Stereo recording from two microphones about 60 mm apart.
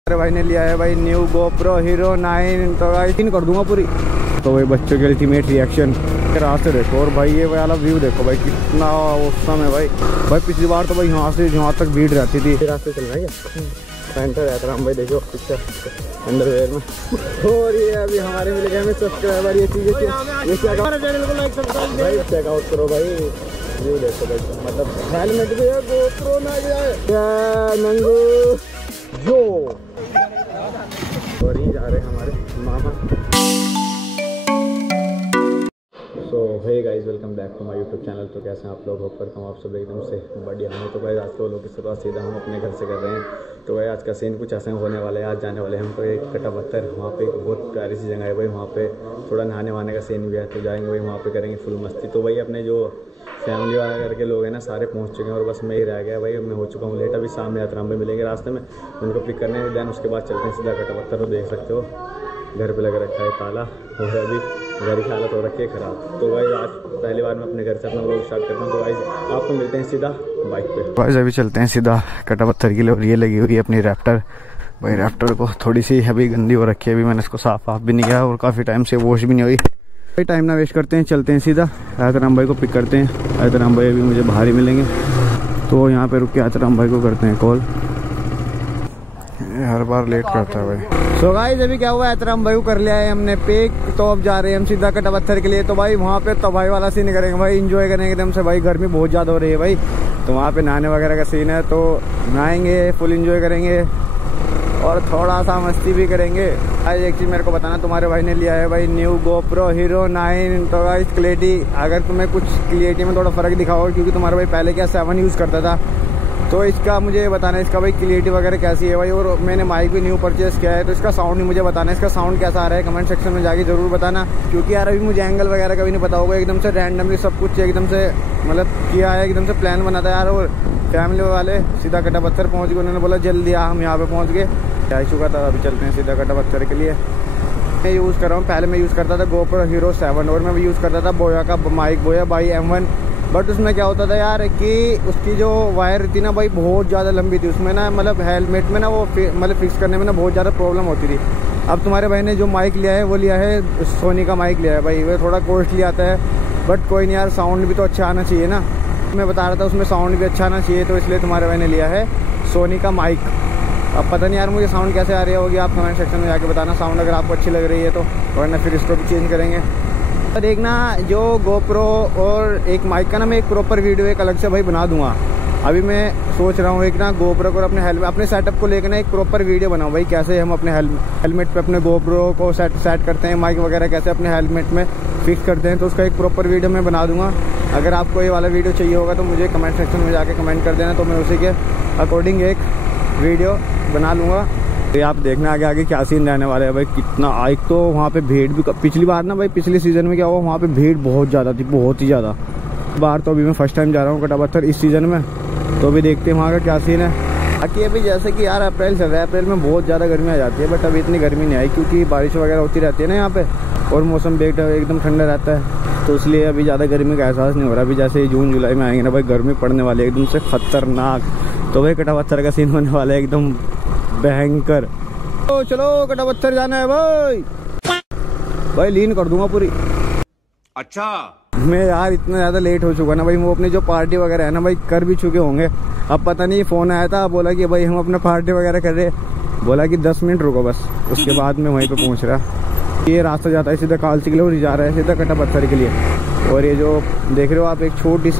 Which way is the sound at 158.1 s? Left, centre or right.
Right.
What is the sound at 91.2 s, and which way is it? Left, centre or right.
Speech, right.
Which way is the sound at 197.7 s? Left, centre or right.
Centre.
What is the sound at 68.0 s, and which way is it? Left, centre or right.
Speech, centre.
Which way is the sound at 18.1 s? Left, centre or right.
Centre.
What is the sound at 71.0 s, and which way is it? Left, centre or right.
Speech, right.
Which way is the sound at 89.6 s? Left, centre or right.
Right.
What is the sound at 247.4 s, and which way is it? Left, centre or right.
Speech, right.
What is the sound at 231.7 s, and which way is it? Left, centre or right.
Speech, right.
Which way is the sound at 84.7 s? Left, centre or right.
Left.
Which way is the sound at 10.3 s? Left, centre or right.
Centre.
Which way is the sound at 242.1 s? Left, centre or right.
Right.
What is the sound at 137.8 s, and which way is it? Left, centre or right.
Speech, right.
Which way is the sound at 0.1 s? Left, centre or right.
Right.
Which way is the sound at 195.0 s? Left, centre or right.
Right.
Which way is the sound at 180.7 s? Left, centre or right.
Right.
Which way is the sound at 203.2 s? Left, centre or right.
Right.